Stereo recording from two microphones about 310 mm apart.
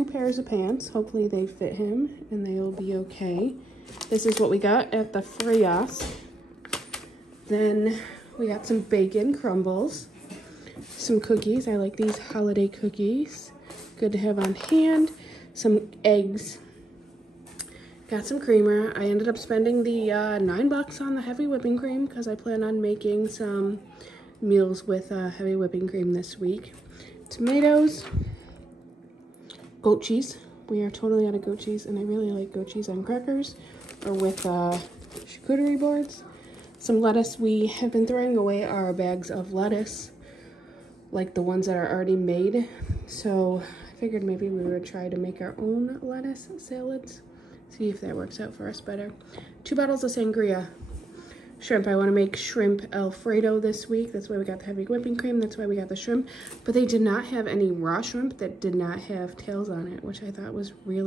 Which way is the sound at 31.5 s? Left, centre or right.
Centre.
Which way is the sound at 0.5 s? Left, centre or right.
Centre.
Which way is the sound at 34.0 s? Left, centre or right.
Centre.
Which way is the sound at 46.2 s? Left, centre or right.
Centre.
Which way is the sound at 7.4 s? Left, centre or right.
Centre.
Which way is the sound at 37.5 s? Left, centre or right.
Centre.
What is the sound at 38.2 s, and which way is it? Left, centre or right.
Speech, centre.